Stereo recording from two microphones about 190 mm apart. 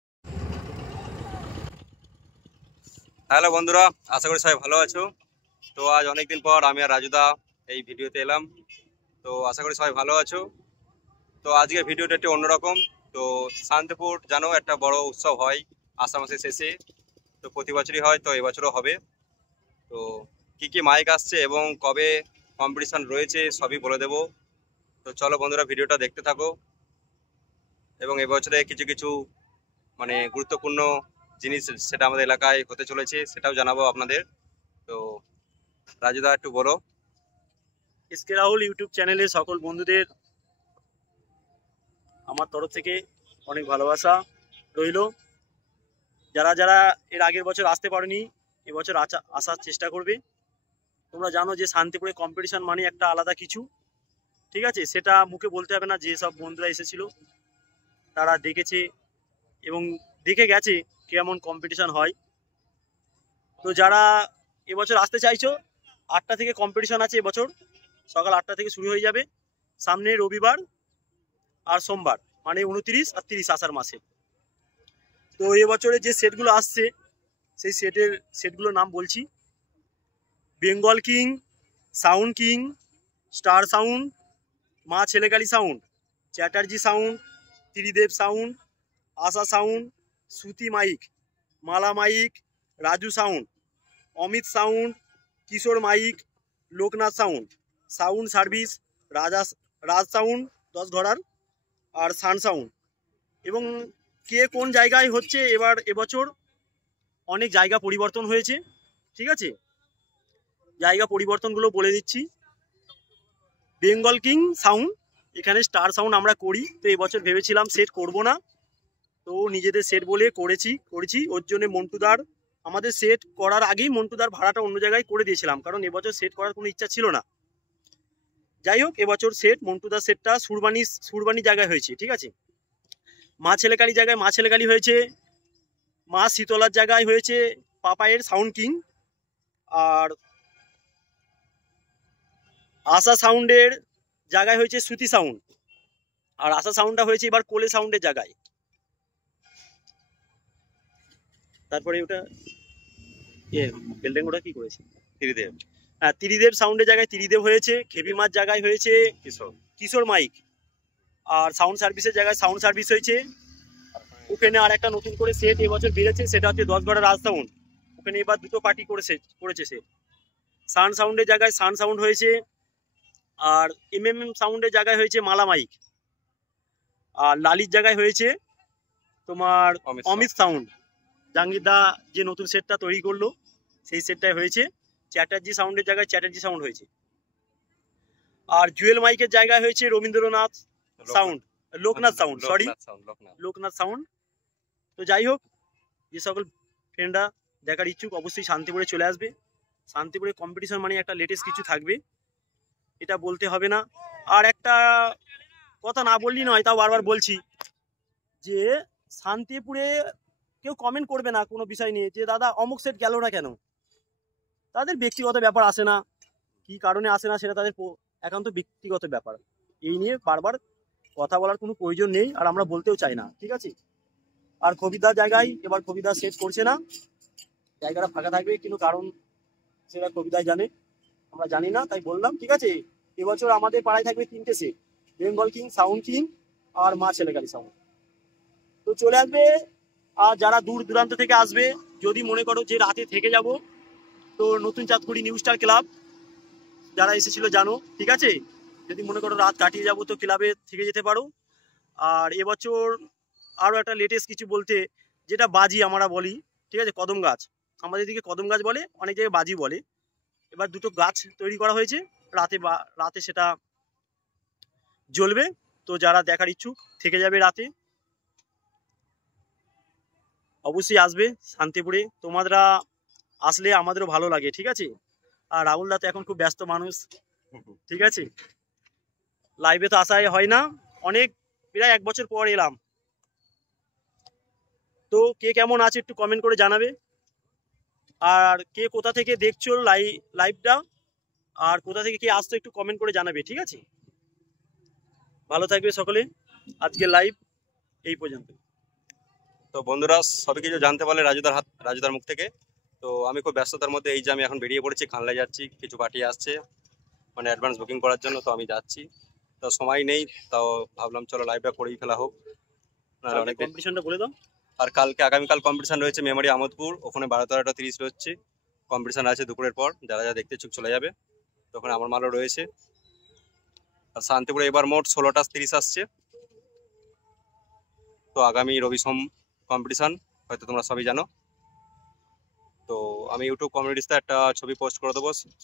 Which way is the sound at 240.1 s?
15° right (ahead or behind).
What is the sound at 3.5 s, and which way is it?
Speech, 5° right (ahead or behind).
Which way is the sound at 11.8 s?
45° left (ahead or behind).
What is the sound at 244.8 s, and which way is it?
Speech, 20° right (ahead or behind).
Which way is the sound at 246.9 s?
20° right (ahead or behind).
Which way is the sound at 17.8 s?
Centre (ahead or behind).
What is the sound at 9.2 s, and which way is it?
Speech, 30° left (ahead or behind).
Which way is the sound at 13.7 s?
Centre (ahead or behind).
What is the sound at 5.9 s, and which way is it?
Speech, 35° left (ahead or behind).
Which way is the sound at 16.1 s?
50° left (ahead or behind).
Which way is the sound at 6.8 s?
5° right (ahead or behind).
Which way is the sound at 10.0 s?
Centre (ahead or behind).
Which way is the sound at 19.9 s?
5° right (ahead or behind).